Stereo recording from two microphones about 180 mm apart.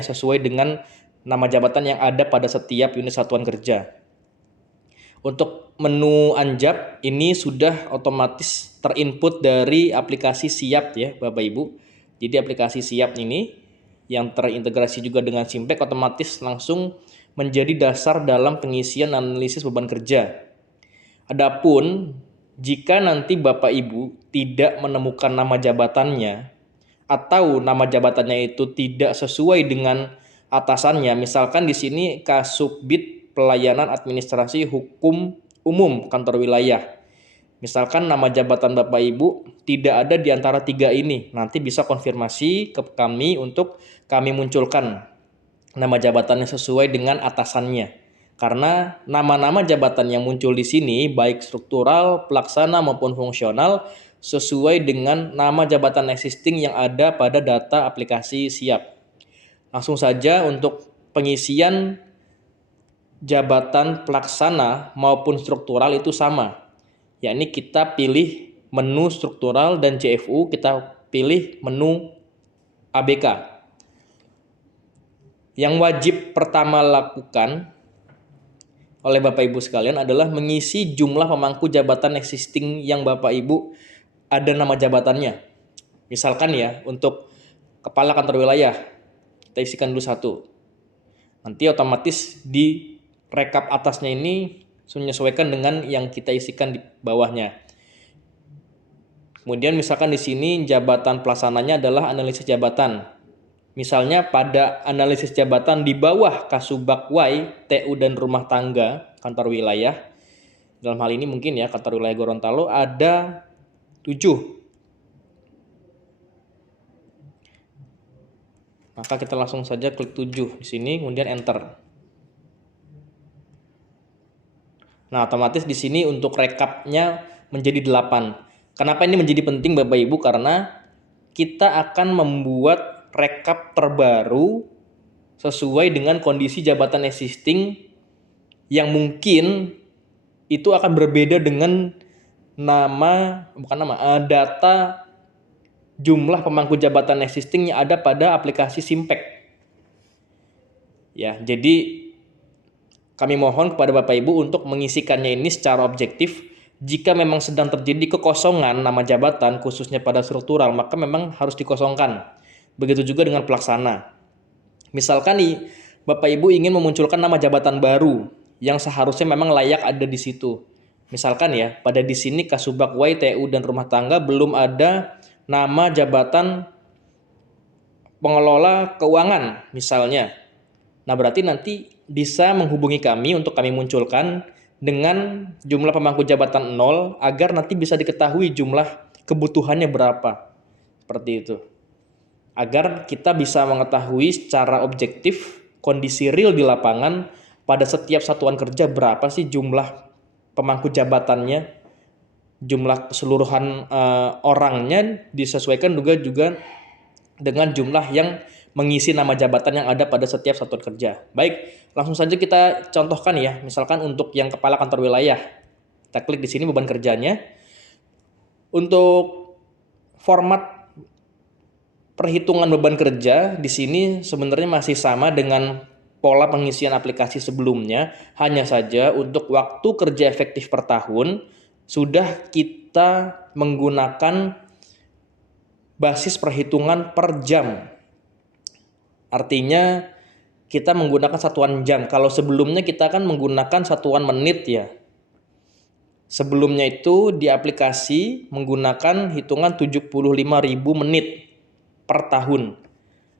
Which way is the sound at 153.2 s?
35° right (ahead or behind).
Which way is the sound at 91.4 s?
35° right (ahead or behind).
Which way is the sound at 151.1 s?
40° right (ahead or behind).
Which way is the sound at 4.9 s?
35° right (ahead or behind).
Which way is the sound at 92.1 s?
35° right (ahead or behind).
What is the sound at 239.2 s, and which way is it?
A man's voice, 40° right (ahead or behind).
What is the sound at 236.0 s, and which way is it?
A man's voice, 35° right (ahead or behind).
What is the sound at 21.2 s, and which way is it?
Speech, 35° right (ahead or behind).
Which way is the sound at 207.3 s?
35° right (ahead or behind).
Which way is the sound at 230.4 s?
35° right (ahead or behind).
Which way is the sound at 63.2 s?
35° right (ahead or behind).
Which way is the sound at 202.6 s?
40° right (ahead or behind).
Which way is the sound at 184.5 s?
40° right (ahead or behind).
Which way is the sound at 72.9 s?
35° right (ahead or behind).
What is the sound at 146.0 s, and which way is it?
A man's voice, 35° right (ahead or behind).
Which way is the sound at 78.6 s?
35° right (ahead or behind).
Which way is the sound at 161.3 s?
35° right (ahead or behind).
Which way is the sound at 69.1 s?
35° right (ahead or behind).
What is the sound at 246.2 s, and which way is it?
A man's voice, 40° right (ahead or behind).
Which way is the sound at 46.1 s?
35° right (ahead or behind).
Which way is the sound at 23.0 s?
35° right (ahead or behind).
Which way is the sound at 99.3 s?
35° right (ahead or behind).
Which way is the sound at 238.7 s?
40° right (ahead or behind).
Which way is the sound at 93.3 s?
40° right (ahead or behind).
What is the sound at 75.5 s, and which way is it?
A man's voice, 35° right (ahead or behind).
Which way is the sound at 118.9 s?
40° right (ahead or behind).